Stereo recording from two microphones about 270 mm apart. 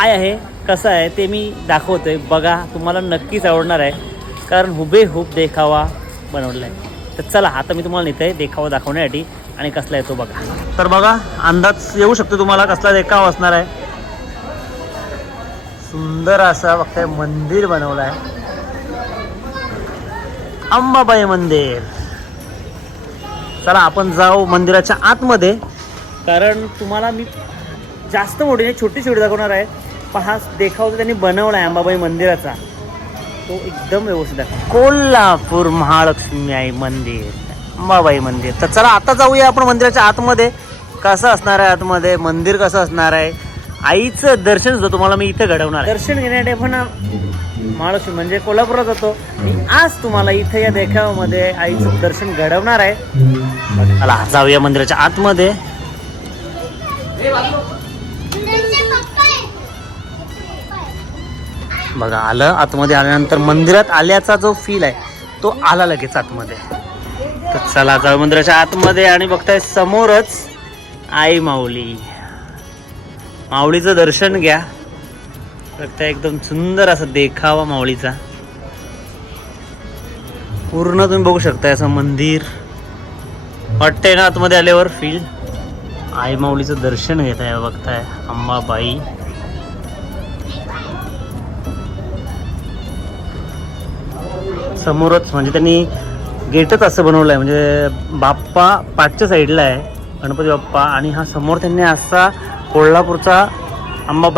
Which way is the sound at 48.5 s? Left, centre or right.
Centre.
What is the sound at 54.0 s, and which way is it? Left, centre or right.
Speech, centre.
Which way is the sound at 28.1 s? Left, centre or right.
Centre.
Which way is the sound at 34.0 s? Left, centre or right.
Centre.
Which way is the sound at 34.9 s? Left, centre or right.
Centre.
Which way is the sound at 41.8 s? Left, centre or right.
Centre.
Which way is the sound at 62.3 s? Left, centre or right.
Centre.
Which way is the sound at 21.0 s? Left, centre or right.
Centre.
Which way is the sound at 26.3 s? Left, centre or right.
Right.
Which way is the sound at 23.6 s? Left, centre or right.
Centre.